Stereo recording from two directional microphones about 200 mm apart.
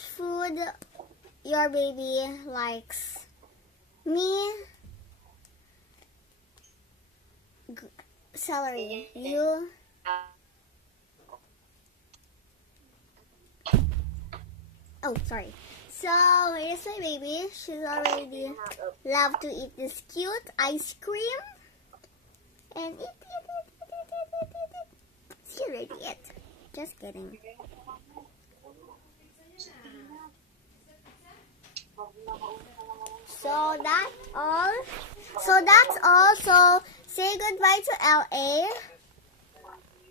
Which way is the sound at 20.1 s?
20° left (ahead or behind).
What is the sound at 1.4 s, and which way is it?
A child's voice, 20° left (ahead or behind).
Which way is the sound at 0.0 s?
20° left (ahead or behind).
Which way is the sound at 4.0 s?
20° left (ahead or behind).